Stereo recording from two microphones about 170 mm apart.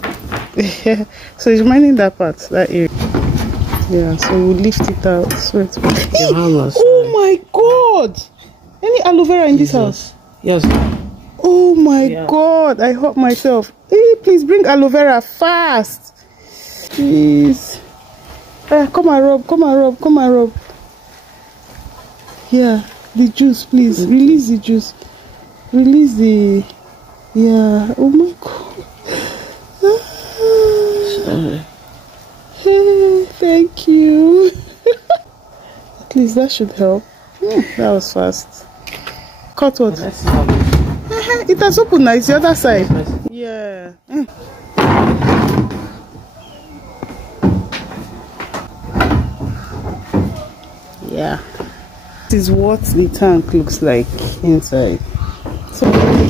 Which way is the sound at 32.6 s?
30° right (ahead or behind).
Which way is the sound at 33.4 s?
30° right (ahead or behind).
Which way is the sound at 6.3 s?
25° right (ahead or behind).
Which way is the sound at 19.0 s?
20° right (ahead or behind).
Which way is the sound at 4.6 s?
20° right (ahead or behind).